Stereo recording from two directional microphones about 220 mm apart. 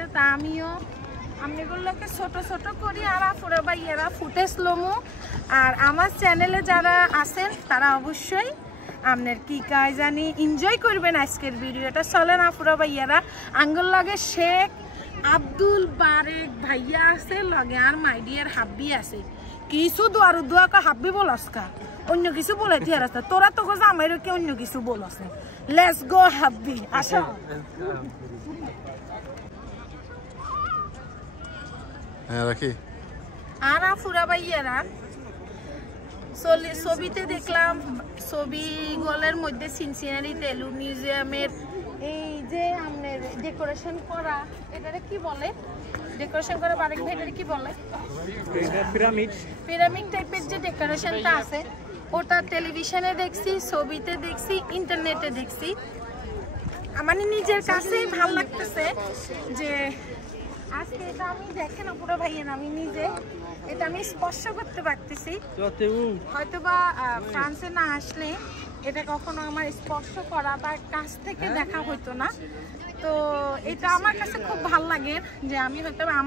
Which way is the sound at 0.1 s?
10° left (ahead or behind).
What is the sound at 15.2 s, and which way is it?
Speech, 40° left (ahead or behind).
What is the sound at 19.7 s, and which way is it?
Speech, 25° left (ahead or behind).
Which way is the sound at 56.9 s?
5° left (ahead or behind).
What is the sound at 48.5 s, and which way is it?
A man's voice, 40° right (ahead or behind).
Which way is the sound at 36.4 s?
Centre (ahead or behind).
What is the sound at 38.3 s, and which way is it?
A woman's voice, 5° left (ahead or behind).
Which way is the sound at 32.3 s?
10° left (ahead or behind).